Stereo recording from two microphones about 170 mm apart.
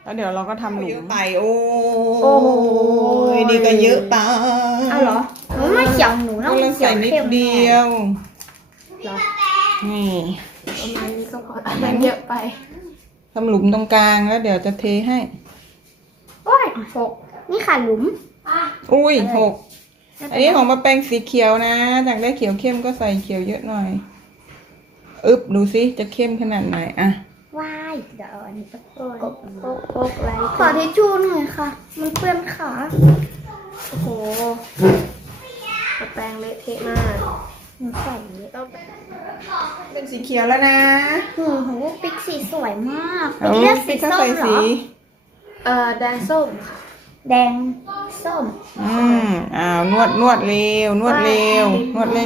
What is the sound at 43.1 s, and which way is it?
A child's voice, 10° right (ahead or behind).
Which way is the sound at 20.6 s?
35° right (ahead or behind).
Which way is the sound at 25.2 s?
35° right (ahead or behind).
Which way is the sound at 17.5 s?
5° right (ahead or behind).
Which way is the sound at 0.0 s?
10° right (ahead or behind).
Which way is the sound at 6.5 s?
60° right (ahead or behind).